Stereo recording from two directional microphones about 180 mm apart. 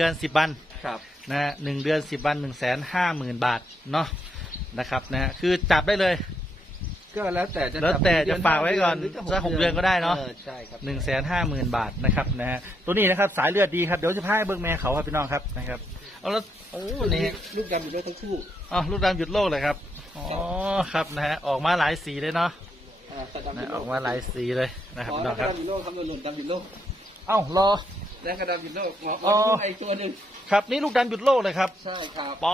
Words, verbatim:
เดือนสิบวันครับนะฮะหนึ่งเดือนสิบวันหนึ่งแสนห้าหมื่นบาทเนาะนะครับนะฮะคือจับได้เลยก็แล้วแต่จะแล้วแต่จะฝากไว้ก่อนสักหกเดือนก็ได้เนาะใช่ครับหนึ่งแสนห้าหมื่นบาทนะครับนะฮะตัวนี้นะครับสายเลือดดีครับเดี๋ยวจะพาให้เบิ้งแม่เขาครับพี่น้องครับนะครับเอาแล้วโอ้นี่ลูกดำหยุดโลกทั้งคู่อ๋อลูกดำหยุดโลกเลยครับอ๋อครับนะฮะออกมาหลายสีเลยเนาะออกมาหลายสีเลยนะครับพี่น้องครับดำหยุดโลกทำหล่นดำหยุดโลกเอ้ารอแล้วกระดำหยุดโลกหมอไอตัวหนึ่งครับนี่ลูกดำหยุดโลกเลยครับใช่ครับ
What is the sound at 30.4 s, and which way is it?
Speech, 5° right (ahead or behind).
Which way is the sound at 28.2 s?
55° right (ahead or behind).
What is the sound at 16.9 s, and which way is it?
Speech, centre (ahead or behind).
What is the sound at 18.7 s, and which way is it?
Speech, centre (ahead or behind).